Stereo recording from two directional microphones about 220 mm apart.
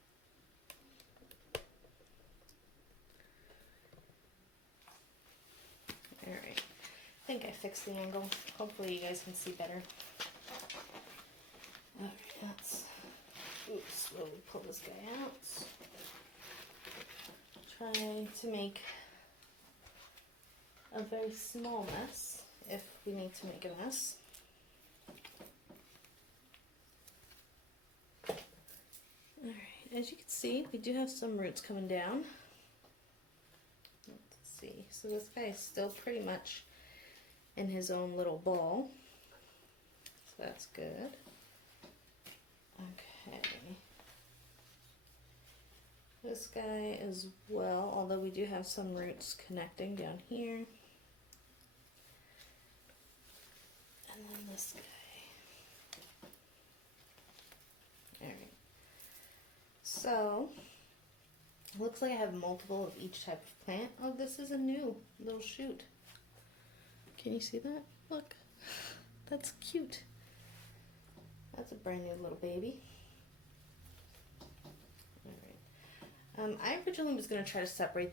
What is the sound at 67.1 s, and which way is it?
Speech, 45° left (ahead or behind).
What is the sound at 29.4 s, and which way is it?
Speech, 45° left (ahead or behind).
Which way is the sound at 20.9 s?
30° left (ahead or behind).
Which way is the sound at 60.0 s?
35° left (ahead or behind).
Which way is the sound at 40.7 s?
40° left (ahead or behind).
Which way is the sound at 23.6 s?
35° left (ahead or behind).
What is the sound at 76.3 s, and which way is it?
Speech, 35° left (ahead or behind).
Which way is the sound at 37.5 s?
45° left (ahead or behind).